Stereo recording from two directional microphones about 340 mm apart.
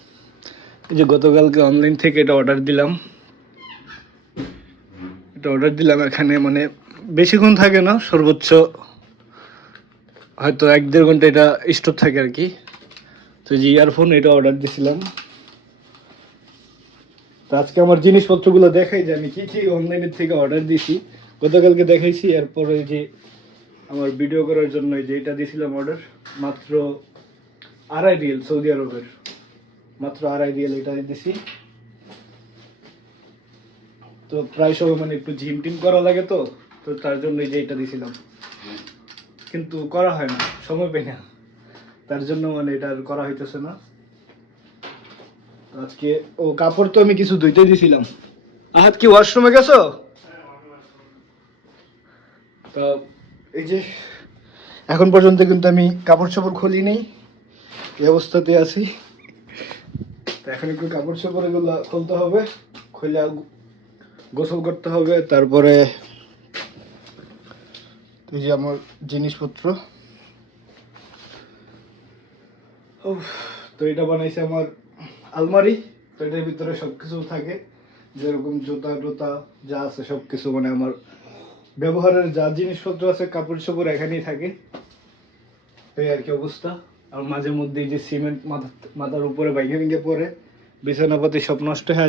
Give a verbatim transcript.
এই যে গতকালকে অনলাইন থেকে এটা অর্ডার দিলাম, এটা অর্ডার দিলাম এখানে মানে বেশিক্ষণ থাকে না, সর্বোচ্চ হয়তো এক দেড় ঘন্টা এটা স্টোর থাকে আর কি। তো যে ইয়ারফোন এটা অর্ডার দিয়েছিলাম। তো আজকে আমার জিনিসপত্রগুলো দেখাই যে আমি কী কী অনলাইনের থেকে অর্ডার দিয়েছি। গতকালকে দেখাইছি, এরপরে যে আমার ভিডিও করার জন্য যে এটা দিয়েছিলাম অর্ডার, মাত্র আড়াই রিয়েল, সৌদি আরবের মাত্র আড়াই রিয়েল এটা দিয়েছি। তো প্রায় সময় মানে একটু জিম টিম করা লাগে, তো তো তার জন্য যে এটা দিয়েছিলাম, কিন্তু করা হয় না, সময় পাই না, তার জন্য মানে এটা আর করা হইতেছে না। আজকে ও কাপড় তো আমি কিছু ধুইতে দিয়েছিলাম। আহাত কি ওয়াশরুমে গেছো? তো এই যে এখন পর্যন্ত কিন্তু আমি কাপড় চোপড় খুলি নেই, এই অবস্থাতে আছি। এখন একটু কাপড় চোপড় এগুলো খুলতে হবে, খুলে গোসল করতে হবে, তারপরে এই যে আমার জিনিসপত্র। তো এটা বানাইছে আমার আলমারি, তো এটার ভিতরে সবকিছু থাকে, যেরকম জুতা টুতা যা আছে সবকিছু, মানে আমার ব্যবহারের যা জিনিসপত্র আছে কাপড় চোপড় এখানেই থাকে। এই আর কি অবস্থা। আর মাঝে মধ্যে এই যে সিমেন্ট মাথা মাথার উপরে বাইকে ভেঙে পড়ে, বিছানাপাতি সব নষ্ট হয়ে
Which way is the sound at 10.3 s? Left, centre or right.
Centre.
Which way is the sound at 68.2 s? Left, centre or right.
Centre.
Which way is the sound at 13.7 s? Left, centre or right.
Right.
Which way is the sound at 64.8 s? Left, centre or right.
Centre.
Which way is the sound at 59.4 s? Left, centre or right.
Right.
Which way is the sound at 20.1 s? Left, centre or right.
Centre.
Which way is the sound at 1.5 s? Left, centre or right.
Right.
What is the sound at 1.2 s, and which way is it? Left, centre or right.
Speech, centre.